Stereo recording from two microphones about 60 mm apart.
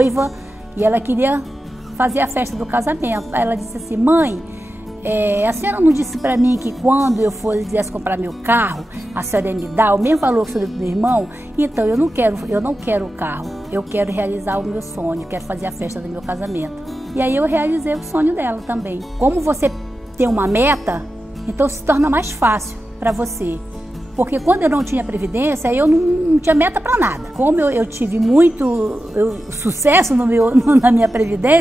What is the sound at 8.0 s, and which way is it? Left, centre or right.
A woman's voice, right.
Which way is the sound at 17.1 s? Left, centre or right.
Right.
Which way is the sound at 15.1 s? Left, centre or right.
Right.